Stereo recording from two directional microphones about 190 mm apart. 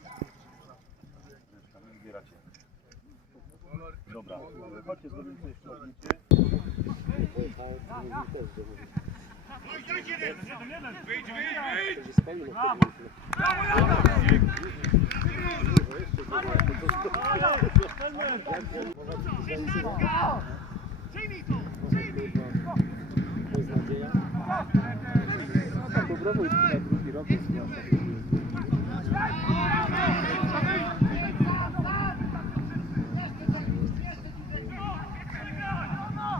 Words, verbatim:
Zbieracie. Dobra, chodźcie, zrobimy sobie szkolnicy. Wyjdź, wyjdź, wyjdź! Przyjmij to! Przyjmij! To jest nadzieja. No tak, dobrowo jest na drugi rok.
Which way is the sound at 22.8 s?
65° left (ahead or behind).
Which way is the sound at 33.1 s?
25° left (ahead or behind).